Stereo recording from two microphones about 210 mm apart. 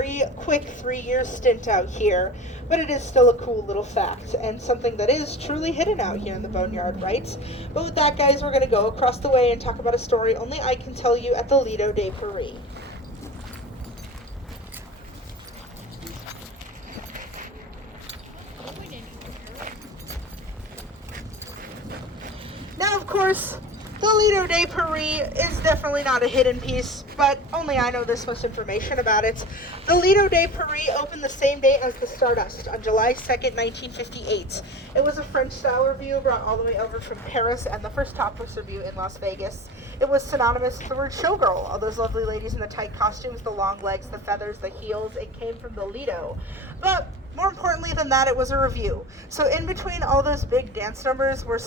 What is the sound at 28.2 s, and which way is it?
A woman's voice, 30° left (ahead or behind).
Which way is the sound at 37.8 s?
5° right (ahead or behind).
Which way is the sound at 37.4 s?
15° left (ahead or behind).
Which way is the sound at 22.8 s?
15° right (ahead or behind).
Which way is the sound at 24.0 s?
20° right (ahead or behind).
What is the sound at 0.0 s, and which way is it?
A woman's voice, 35° left (ahead or behind).